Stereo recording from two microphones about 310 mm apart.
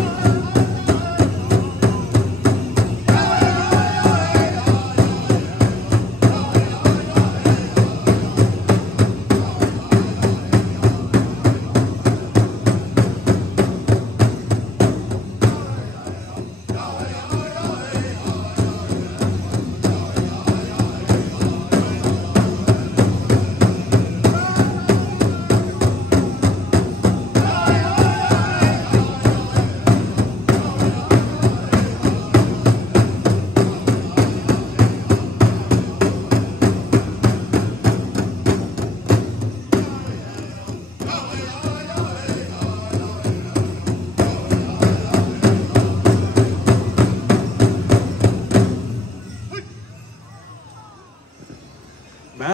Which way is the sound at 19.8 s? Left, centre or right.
Right.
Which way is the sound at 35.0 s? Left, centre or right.
Right.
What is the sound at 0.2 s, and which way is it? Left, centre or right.
Music, right.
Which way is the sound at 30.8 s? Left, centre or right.
Right.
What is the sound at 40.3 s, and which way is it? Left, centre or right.
Music, right.